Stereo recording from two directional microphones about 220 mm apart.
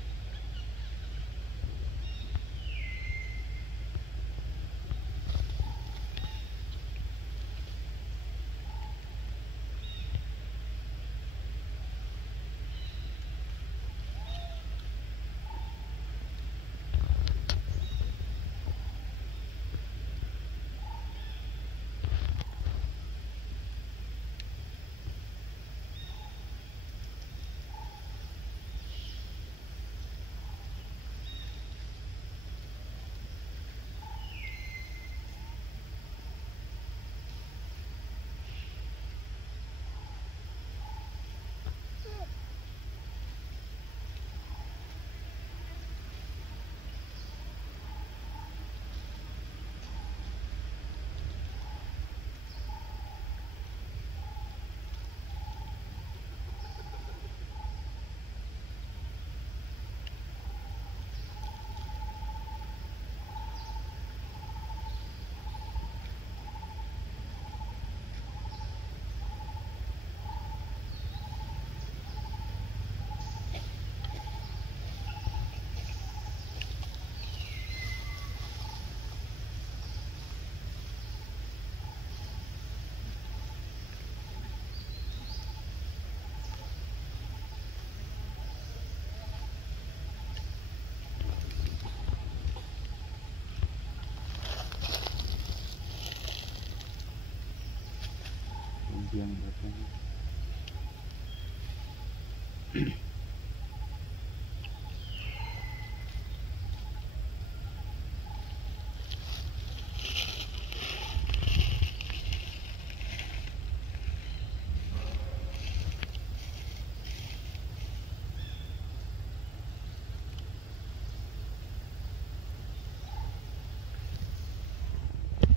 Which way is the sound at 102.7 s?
40° left (ahead or behind).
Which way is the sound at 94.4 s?
10° left (ahead or behind).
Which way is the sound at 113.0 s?
40° left (ahead or behind).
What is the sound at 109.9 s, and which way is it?
Boat, 30° left (ahead or behind).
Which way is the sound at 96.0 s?
25° left (ahead or behind).